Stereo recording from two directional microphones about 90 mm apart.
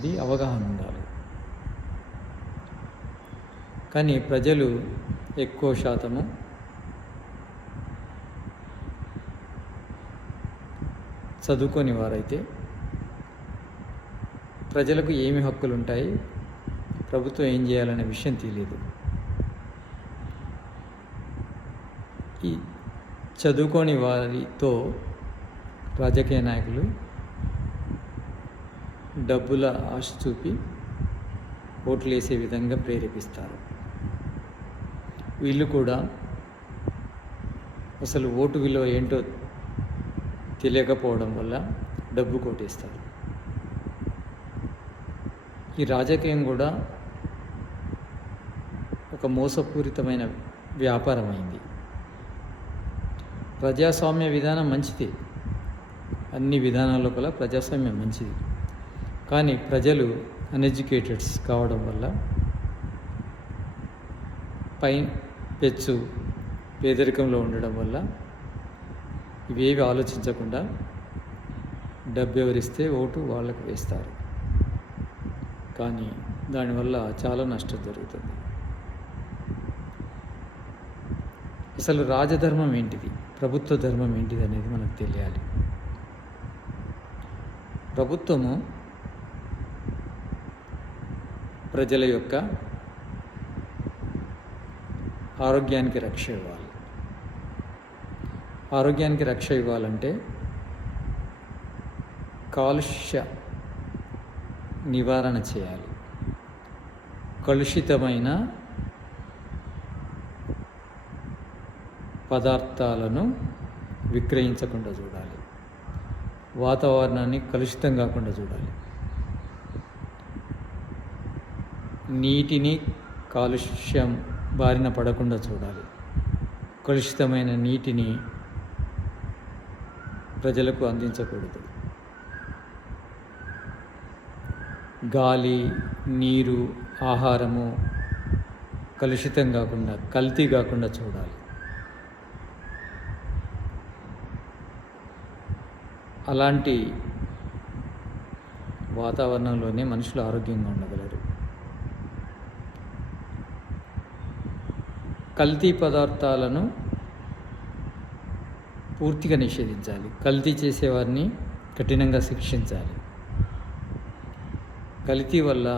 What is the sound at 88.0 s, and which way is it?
A man's voice, 5° right (ahead or behind).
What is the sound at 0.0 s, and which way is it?
Speech, 5° right (ahead or behind).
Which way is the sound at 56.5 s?
5° right (ahead or behind).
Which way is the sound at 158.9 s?
5° right (ahead or behind).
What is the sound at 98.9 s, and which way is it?
A man's voice, 5° right (ahead or behind).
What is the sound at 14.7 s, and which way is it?
Speech, 5° right (ahead or behind).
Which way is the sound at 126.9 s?
5° right (ahead or behind).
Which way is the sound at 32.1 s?
5° right (ahead or behind).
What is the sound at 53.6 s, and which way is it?
Speech, 5° right (ahead or behind).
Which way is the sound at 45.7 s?
5° right (ahead or behind).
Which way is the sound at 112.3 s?
5° right (ahead or behind).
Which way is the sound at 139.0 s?
5° right (ahead or behind).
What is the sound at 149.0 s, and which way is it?
Speech, 5° right (ahead or behind).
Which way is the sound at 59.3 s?
5° right (ahead or behind).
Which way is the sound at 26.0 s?
5° right (ahead or behind).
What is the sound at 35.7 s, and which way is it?
A man's voice, 90° left.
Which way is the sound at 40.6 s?
5° right (ahead or behind).